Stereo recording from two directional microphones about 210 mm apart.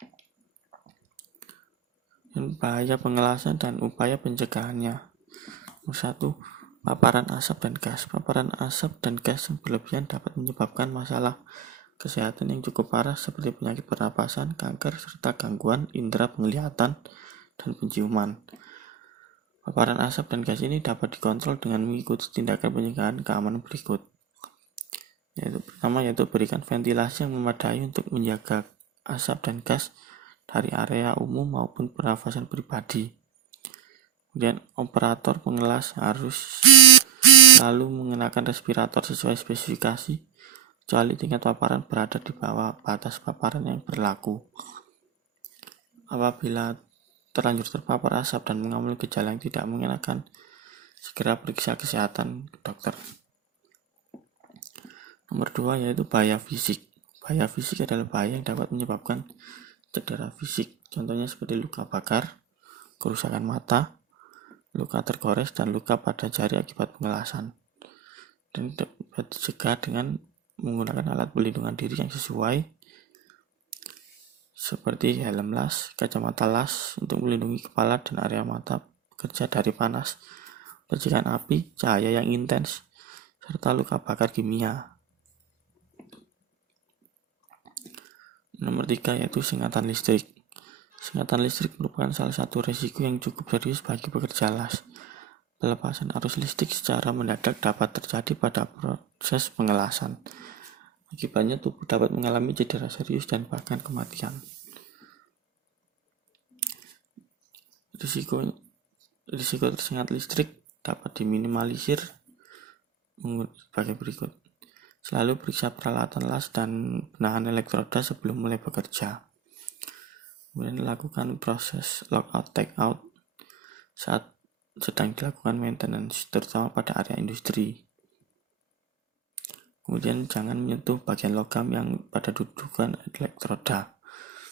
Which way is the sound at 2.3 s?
40° right (ahead or behind).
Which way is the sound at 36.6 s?
75° right (ahead or behind).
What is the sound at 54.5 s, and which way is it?
Drip, 40° right (ahead or behind).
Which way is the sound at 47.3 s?
40° right (ahead or behind).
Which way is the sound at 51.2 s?
45° right (ahead or behind).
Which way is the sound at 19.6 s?
40° right (ahead or behind).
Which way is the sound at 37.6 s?
40° right (ahead or behind).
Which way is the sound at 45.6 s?
40° right (ahead or behind).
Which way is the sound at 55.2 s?
40° right (ahead or behind).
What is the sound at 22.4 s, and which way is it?
Speech, 40° right (ahead or behind).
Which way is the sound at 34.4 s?
45° right (ahead or behind).